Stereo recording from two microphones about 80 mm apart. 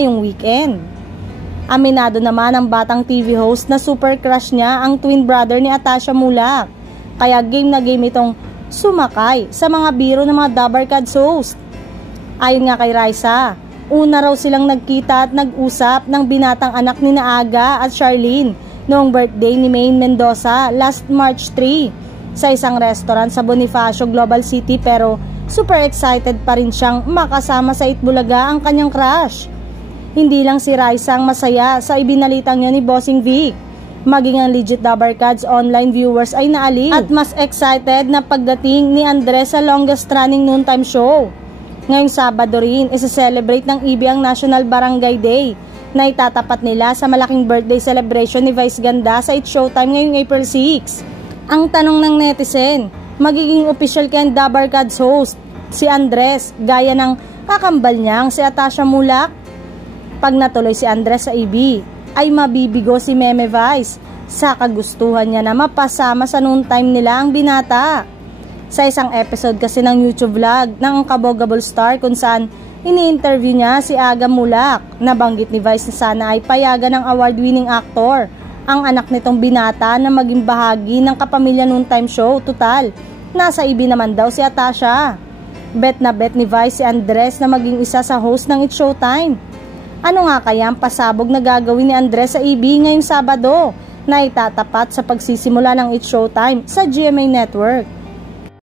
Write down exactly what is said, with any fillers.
Yung weekend. Aminado naman ang batang T V host na super crush niya ang twin brother ni Atasha Mulak. Kaya game na game itong sumakay sa mga biro ng mga Dabarkads host. Ayon nga kay Raisa, una raw silang nagkita at nag-usap ng binatang anak ni Naaga at Charlene noong birthday ni Maine Mendoza last March third sa isang restaurant sa Bonifacio, Global City, pero super excited pa rin siyang makasama sa Itbulaga ang kanyang crush. Hindi lang si Raisa ang masaya sa ibinalitang niya ni Bossing Vic. Maging ang legit Dabarkads online viewers ay naalin at mas excited na pagdating ni Andres sa longest running noontime show. Ngayong Sabado rin, isa-celebrate ng I B I ang National Barangay Day na itatapat nila sa malaking birthday celebration ni Vice Ganda sa It's Showtime ngayong April sixth. Ang tanong ng netizen, magiging official kaya ang Dabarkads host si Andres gaya ng kakambal niyang si Atasha Mulak? Pag natuloy si Andres sa I B, ay mabibigo si Meme Vice sa kagustuhan niya na mapasama sa noontime nila ang binata. Sa isang episode kasi ng YouTube vlog ng Kabogable Star kung saan ini-interview niya si Aga Mulak, nabanggit ni Vice na sana ay payagan ng award-winning actor ang anak nitong binata na maging bahagi ng kapamilya noontime show. Total, nasa I B naman daw si Atasha. Bet na bet ni Vice si Andres na maging isa sa host ng It's Showtime. Ano nga kaya ang pasabog na gagawin ni Andres sa I B ngayong Sabado na itatapat sa pagsisimula ng It's Showtime sa G M A Network?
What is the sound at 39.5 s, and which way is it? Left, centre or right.
A woman's voice, right.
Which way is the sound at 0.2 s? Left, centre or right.
Right.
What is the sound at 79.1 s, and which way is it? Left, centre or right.
A woman's voice, right.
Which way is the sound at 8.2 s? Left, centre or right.
Right.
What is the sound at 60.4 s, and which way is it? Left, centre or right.
A woman's voice, right.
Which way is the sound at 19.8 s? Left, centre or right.
Right.